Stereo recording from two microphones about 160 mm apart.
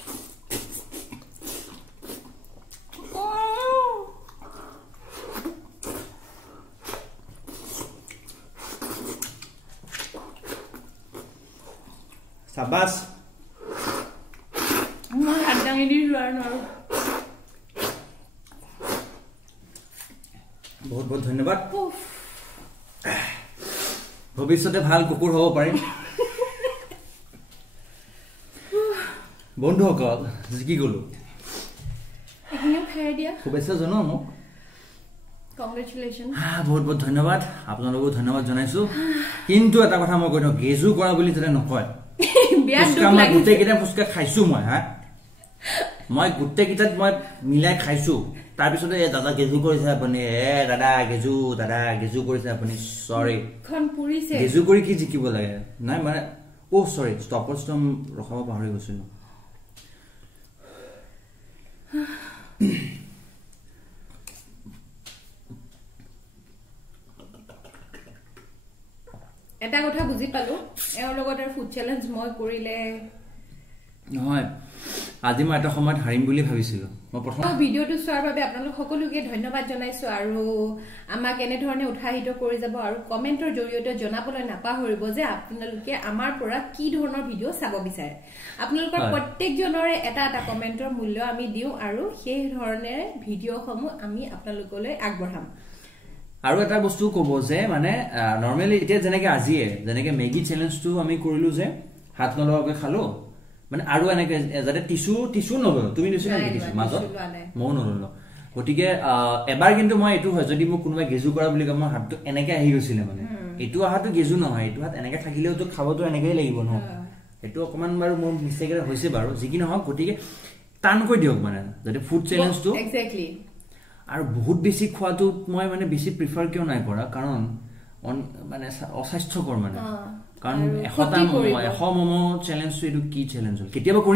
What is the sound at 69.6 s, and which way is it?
A woman's voice, 10° left (ahead or behind).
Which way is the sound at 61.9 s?
10° left (ahead or behind).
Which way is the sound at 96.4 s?
10° right (ahead or behind).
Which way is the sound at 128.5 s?
10° right (ahead or behind).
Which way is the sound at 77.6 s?
15° left (ahead or behind).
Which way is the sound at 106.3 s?
10° left (ahead or behind).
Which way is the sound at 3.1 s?
10° left (ahead or behind).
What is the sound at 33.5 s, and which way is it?
Speech, 5° right (ahead or behind).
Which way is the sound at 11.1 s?
10° right (ahead or behind).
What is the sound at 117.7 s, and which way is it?
A man's voice, 15° right (ahead or behind).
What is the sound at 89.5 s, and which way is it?
A woman's voice, 10° left (ahead or behind).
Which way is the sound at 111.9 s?
10° right (ahead or behind).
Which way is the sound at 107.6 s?
10° right (ahead or behind).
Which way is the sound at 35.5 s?
10° left (ahead or behind).